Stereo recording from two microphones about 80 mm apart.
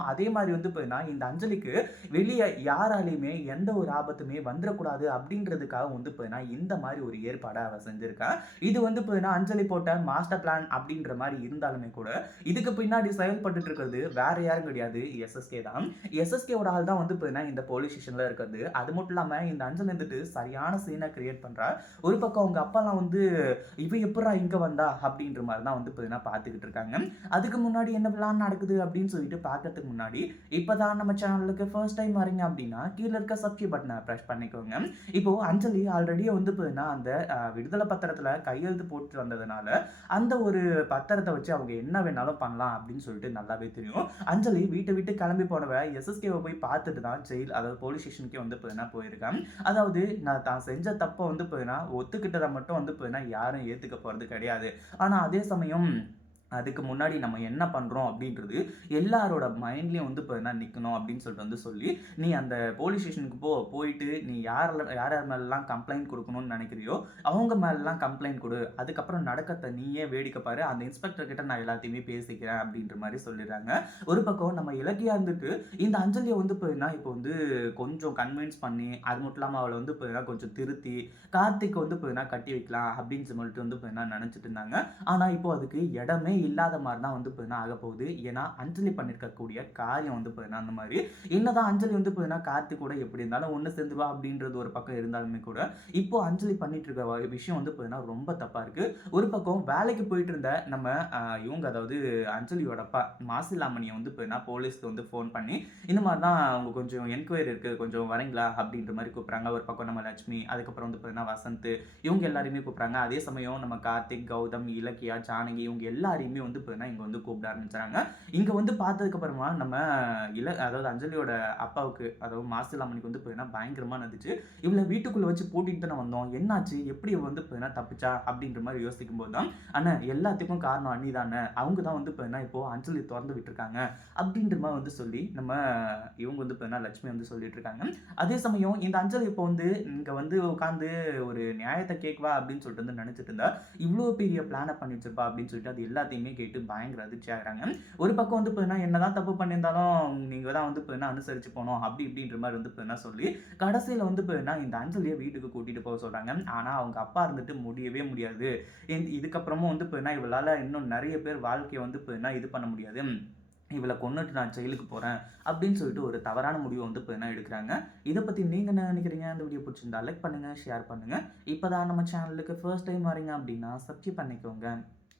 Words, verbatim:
அதே மாதிரி வந்து பார்த்தீங்கன்னா இந்த அஞ்சலிக்கு வெளியே யாராலையுமே எந்த ஒரு ஆபத்துமே வந்துடக்கூடாது அப்படின்றதுக்காக வந்து பார்த்தீங்கன்னா இந்த மாதிரி ஒரு ஏற்பாடை அவ செஞ்சிருக்கேன். இது வந்து பார்த்தீங்கன்னா அஞ்சலி போட்ட மாஸ்டர் பிளான் அப்படின்ற மாதிரி இருந்தாலுமே கூட இதுக்கு பின்னாடி செயல்பட்டு இருக்கிறது வேற யாரும் கிடையாது, எஸ்எஸ்கே தான். எஸ்எஸ்கேவோட ஆள் தான் வந்து பார்த்தீங்கன்னா இந்த போலீஸ் ஸ்டேஷன்ல இருக்கிறது. அது மட்டும் இல்லாம இந்த அஞ்சலி வந்துட்டு சரியான சீனை கிரியேட் பண்றா. ஒரு பக்கம் அவங்க அப்பெல்லாம் வந்து இவ எப்படா இங்க வந்தா அப்படின்ற மாதிரி தான் வந்து பார்த்தீங்கன்னா பார்த்துக்கிட்டு இருக்காங்க. அதுக்கு முன்னாடி என்ன பிளான் நடக்குது அப்படின்னு சொல்லிட்டு பார்க்கறதுக்கு முன்னாடி இப்பதான் நம்ம சேனலுக்கு ஃபர்ஸ்ட் டைம் வரீங்க அப்படின்னா கீழே இருக்க சப்ஸ்கிரைப் பட்டனை பிரஸ் பண்ணிக்கோங்க. இப்போ அஞ்சலி ஆல்ரெடி வந்து பார்த்தீங்கன்னா அந்த விடுதலை பத்திரத்துல கையெழுத்து போட்டு வந்ததுனால அந்த ஒரு பத்திரத்தை வச்சு அவங்க என்ன வேணாலும் பண்ணலாம் அப்படின்னு சொல்லிட்டு நல்லாவே தெரியும். அஞ்சலி வீட்டை விட்டு கிளம்பி போனவ எஸ்எஸ்கேவை போய் பார்த்துட்டு தான் ஜெயில் அதாவது போலீஸ் ஸ்டேஷனுக்கே வந்து பார்த்தீங்கன்னா போயிருக்கேன். அதாவது நான் தான் செஞ்ச தப்பை வந்து பார்த்தீங்கன்னா ஒத்துக்கிட்டதை மட்டும் வந்து பார்த்தீங்கன்னா யாரும் ஏற்றுக்க போகிறது கிடையாது. ஆனால் அதே சமயம் அதுக்கு முன்னாடி நம்ம என்ன பண்ணுறோம் அப்படின்றது எல்லாரோட மைண்ட்லேயும் வந்து பார்த்தீங்கன்னா நிற்கணும் அப்படின்னு சொல்லிட்டு வந்து சொல்லி நீ அந்த போலீஸ் ஸ்டேஷனுக்கு போ போயிட்டு நீ யார் யார் யார் மேலாம் கம்ப்ளைண்ட் கொடுக்கணும்னு நினைக்கிறியோ அவங்க மேலாம் கம்ப்ளைண்ட் கொடு, அதுக்கப்புறம் நடக்கத்தை நீயே வேடிக்கை பாரு, அந்த இன்ஸ்பெக்டர் கிட்ட நான் எல்லாத்தையுமே பேசிக்கிறேன் அப்படின்ற மாதிரி சொல்லிடுறாங்க. ஒரு பக்கம் நம்ம இலக்கியா இருந்துட்டு இந்த அஞ்சலியை வந்து பார்த்தீங்கன்னா இப்போ வந்து கொஞ்சம் கன்வின்ஸ் பண்ணி அது மட்டும் இல்லாமல் அவளை வந்து பார்த்தீங்கன்னா கொஞ்சம் திருத்தி கார்த்திக் வந்து பார்த்தீங்கன்னா கட்டி வைக்கலாம் அப்படின்னு சொல்லிட்டு வந்து பார்த்தீங்கன்னா நினச்சிட்டு இருந்தாங்க. ஆனால் இப்போ அதுக்கு இடமே இல்லாத மாதிரி தான் வந்து பார்த்தீங்கன்னா ஆக போகுது. ஏன்னா அஞ்சலி பண்ணிருக்கக்கூடிய காரியம் வந்து பார்த்தீங்கன்னா அந்த மாதிரி என்னதான் அஞ்சலி வந்து பார்த்தீங்கன்னா கார்த்திக் கூட எப்படி இருந்தாலும் ஒன்று சேர்ந்துவா அப்படின்றது ஒரு பக்கம் இருந்தாலுமே கூட இப்போ அஞ்சலி பண்ணிட்டு இருக்க விஷயம் வந்து பார்த்தீங்கன்னா ரொம்ப தப்பா இருக்கு. ஒரு பக்கம் வேலைக்கு போயிட்டு இருந்த நம்ம இவங்க அதாவது அஞ்சலியோட அப்பா மாசிலாமணியை வந்து பார்த்தீங்கன்னா போலீஸ்க்கு வந்து ஃபோன் பண்ணி இந்த மாதிரி தான் அவங்க கொஞ்சம் என்கொயரி இருக்கு, கொஞ்சம் வரீங்களா அப்படின்ற மாதிரி கூப்பிட்றாங்க. ஒரு பக்கம் நம்ம லட்சுமி, அதுக்கப்புறம் வந்து பார்த்தீங்கன்னா வசந்த், இவங்க எல்லாருமே கூப்பிட்றாங்க. அதே சமயம் நம்ம கார்த்திக், கௌதம், இலக்கியா, ஜானகி இவங்க எல்லாரையுமே வந்து பார்த்தீங்கன்னா இங்கே வந்து கூப்பிட ஆரம்பிச்சாங்க. இங்கே வந்து பார்த்ததுக்கு அப்புறமா நம்ம இல அதாவது அஞ்சலியோட அப்பாவுக்கு அதாவது மாசிலாமணிக்கு வந்து பார்த்தீங்கன்னா பயங்கரமா இருந்துச்சு. இவளை வீட்டுக்குள்ள வச்சு பூட்டிட்டு தானே வந்தோம், என்னாச்சு, எப்படி வந்து பார்த்தீங்கன்னா தப்பிச்சா அப்படின்ற மாதிரி யோசிக்கும் போது தான் ஆனால் எல்லாத்துக்கும் காரணம் அண்ணி தானே, அவங்க தான் வந்து பார்த்தீங்கன்னா இப்போ அஞ்சலி திறந்து விட்டுருக்காங்க அப்படின்ற மாதிரி வந்து சொல்லி நம்ம இவங்க வந்து பார்த்தீங்கன்னா லட்சுமி வந்து சொல்லிட்டு இருக்காங்க. அதே சமயம் இந்த அஞ்சலி இப்போ வந்து இங்கே வந்து உட்காந்து ஒரு நியாயத்தை கேட்கவா அப்படின்னு சொல்லிட்டு வந்து நினைச்சிட்டு இருந்தா இவ்வளோ பெரிய பிளானை பண்ணி வச்சிருப்பா அப்படின்னு சொல்லிட்டு அது எல்லாத்தையுமே கேட்டு பயங்கர அதிர்ச்சி ஆகிறாங்க. ஒரு பக்கம் வந்து பார்த்தீங்கன்னா என்னதான் தப்பு பண்ணியிருந்தாலும் நீங்கள் தான் வந்து பார்த்தீங்கன்னா அனுசரிச்சு போனோம் அப்படி இப்படின்ற மாதிரி வந்து பார்த்தீங்கன்னா சொல்லி கடைசியில் வந்து பார்த்தீங்கன்னா இந்த அஞ்சலியை வீட்டுக்கு கூட்டிட்டு போக சொல்கிறாங்க. ஆனால் அவங்க அப்பா இருந்துட்டு முடியவே முடியாது, இதுக்கப்புறமும் வந்து பார்த்தீங்கன்னா இவளால் இன்னும் நிறைய பேர் வாழ்க்கையை வந்து பார்த்தீங்கன்னா இது பண்ண முடியாது, இவளை கொண்டுட்டு நான் ஜெயிலுக்கு போகிறேன் அப்படின்னு சொல்லிட்டு ஒரு தவறான முடிவை வந்து பார்த்தீங்கன்னா எடுக்கிறாங்க. இதை பற்றி நீங்கள் என்ன நினைக்கிறீங்க? அந்த வீடியோ பிடிச்சிருந்தா லைக் பண்ணுங்கள், ஷேர் பண்ணுங்கள். இப்போ தான் நம்ம சேனலுக்கு ஃபர்ஸ்ட் டைம் வரீங்க அப்படின்னா சப்ஸ்கிரைப் பண்ணிக்கோங்க.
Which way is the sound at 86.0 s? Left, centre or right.
Left.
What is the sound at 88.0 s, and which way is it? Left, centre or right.
Speech, left.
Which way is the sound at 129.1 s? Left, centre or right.
Left.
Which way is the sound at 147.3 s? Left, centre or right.
Left.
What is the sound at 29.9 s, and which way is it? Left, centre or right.
Speech, left.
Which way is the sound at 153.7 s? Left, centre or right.
Left.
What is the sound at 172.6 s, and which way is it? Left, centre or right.
A man's voice, left.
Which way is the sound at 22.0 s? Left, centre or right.
Left.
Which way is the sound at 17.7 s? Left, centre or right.
Left.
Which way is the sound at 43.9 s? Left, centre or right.
Left.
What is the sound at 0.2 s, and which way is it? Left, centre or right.
Speech, left.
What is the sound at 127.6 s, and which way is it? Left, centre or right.
Speech, left.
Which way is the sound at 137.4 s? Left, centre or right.
Left.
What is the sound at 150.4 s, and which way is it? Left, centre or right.
Speech, left.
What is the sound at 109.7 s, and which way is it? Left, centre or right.
Speech, left.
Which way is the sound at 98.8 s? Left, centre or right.
Left.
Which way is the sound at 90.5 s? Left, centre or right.
Left.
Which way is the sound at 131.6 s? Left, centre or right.
Left.